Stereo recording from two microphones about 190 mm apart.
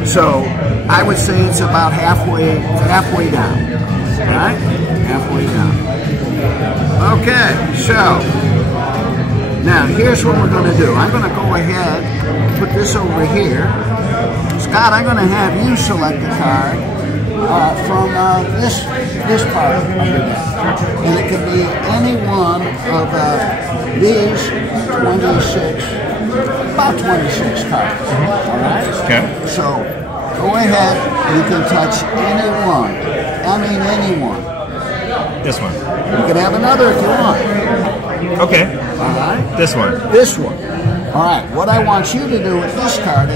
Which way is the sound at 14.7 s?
15° right (ahead or behind).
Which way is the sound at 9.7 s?
5° right (ahead or behind).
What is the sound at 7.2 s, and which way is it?
Speech, 10° right (ahead or behind).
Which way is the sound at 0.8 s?
15° right (ahead or behind).